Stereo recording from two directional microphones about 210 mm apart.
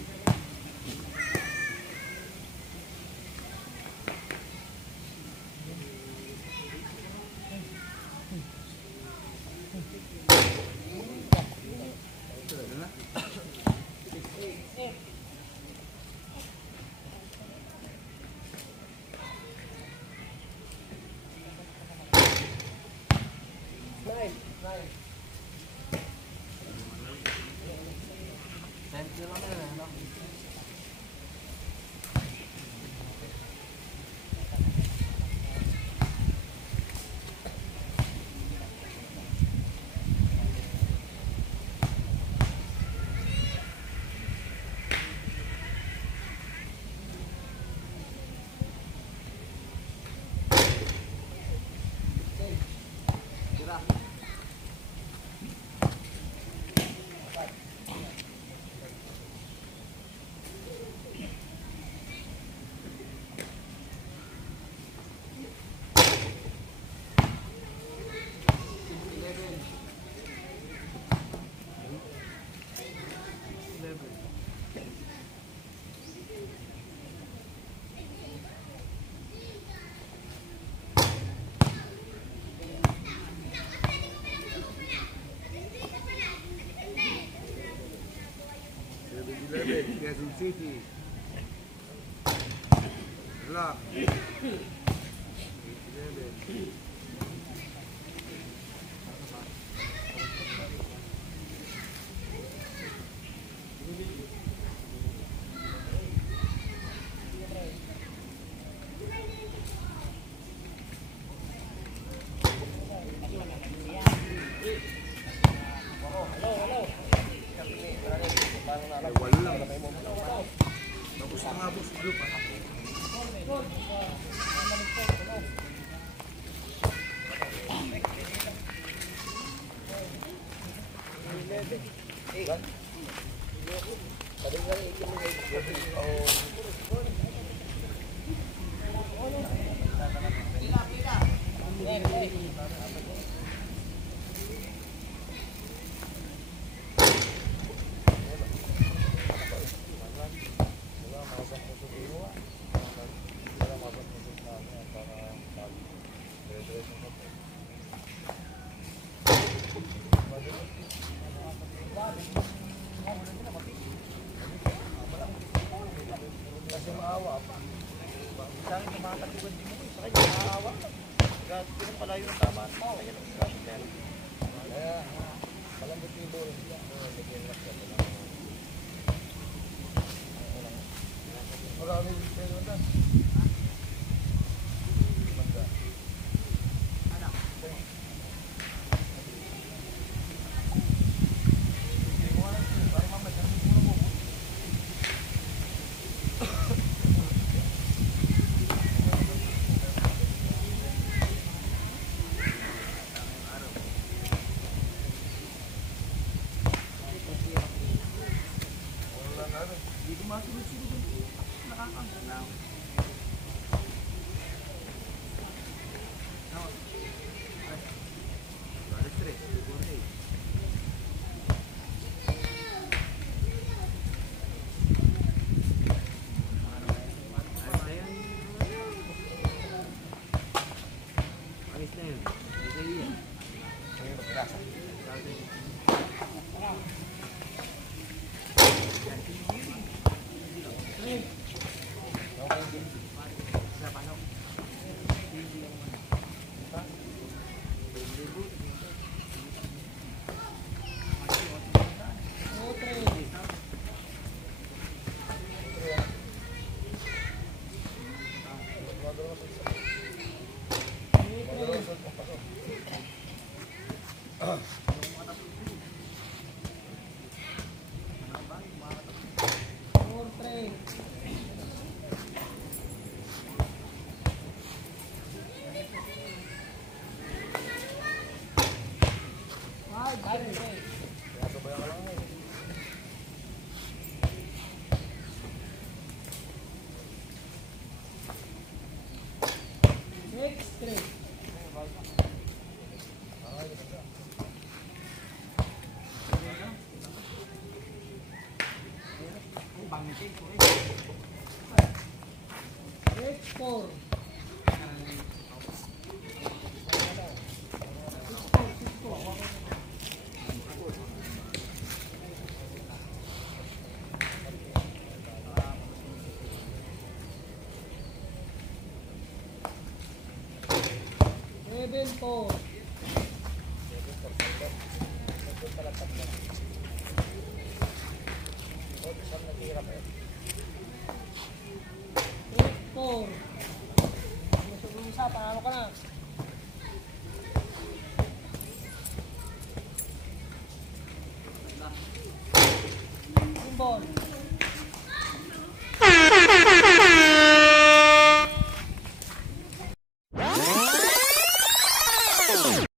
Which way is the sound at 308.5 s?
15° right (ahead or behind).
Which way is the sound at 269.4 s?
20° right (ahead or behind).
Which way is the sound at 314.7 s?
15° left (ahead or behind).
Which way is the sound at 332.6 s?
30° right (ahead or behind).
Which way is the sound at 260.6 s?
20° right (ahead or behind).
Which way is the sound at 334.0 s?
35° right (ahead or behind).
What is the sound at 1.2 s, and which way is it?
Cat, 55° left (ahead or behind).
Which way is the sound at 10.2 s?
20° right (ahead or behind).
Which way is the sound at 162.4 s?
10° left (ahead or behind).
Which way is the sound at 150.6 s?
15° left (ahead or behind).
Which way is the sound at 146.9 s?
20° right (ahead or behind).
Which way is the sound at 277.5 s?
15° left (ahead or behind).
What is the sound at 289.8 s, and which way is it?
Basketball bounce, 30° right (ahead or behind).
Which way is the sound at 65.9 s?
15° right (ahead or behind).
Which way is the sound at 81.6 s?
10° right (ahead or behind).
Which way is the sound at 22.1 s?
20° right (ahead or behind).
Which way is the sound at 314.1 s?
35° left (ahead or behind).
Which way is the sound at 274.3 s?
15° left (ahead or behind).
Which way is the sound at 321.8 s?
20° left (ahead or behind).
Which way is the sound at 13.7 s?
10° left (ahead or behind).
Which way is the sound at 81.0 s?
20° right (ahead or behind).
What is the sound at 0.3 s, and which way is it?
Basketball bounce, 10° left (ahead or behind).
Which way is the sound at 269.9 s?
25° right (ahead or behind).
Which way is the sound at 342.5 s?
20° right (ahead or behind).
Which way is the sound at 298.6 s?
50° left (ahead or behind).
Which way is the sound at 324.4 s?
55° left (ahead or behind).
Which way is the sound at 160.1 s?
25° right (ahead or behind).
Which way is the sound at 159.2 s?
20° right (ahead or behind).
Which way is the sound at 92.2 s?
20° right (ahead or behind).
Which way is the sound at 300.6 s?
20° right (ahead or behind).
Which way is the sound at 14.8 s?
25° left (ahead or behind).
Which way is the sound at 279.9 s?
20° left (ahead or behind).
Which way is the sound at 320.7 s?
20° right (ahead or behind).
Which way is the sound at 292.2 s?
25° right (ahead or behind).